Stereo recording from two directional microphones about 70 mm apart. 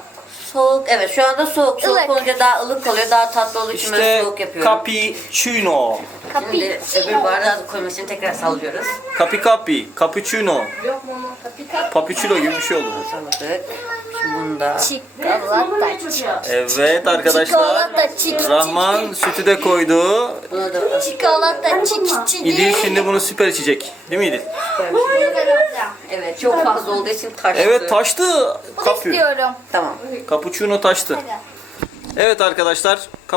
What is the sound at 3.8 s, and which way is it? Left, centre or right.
Speech, centre.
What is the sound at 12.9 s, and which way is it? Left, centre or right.
Speech, right.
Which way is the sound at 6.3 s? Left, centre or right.
Right.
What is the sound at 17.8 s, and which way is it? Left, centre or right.
A woman's voice, right.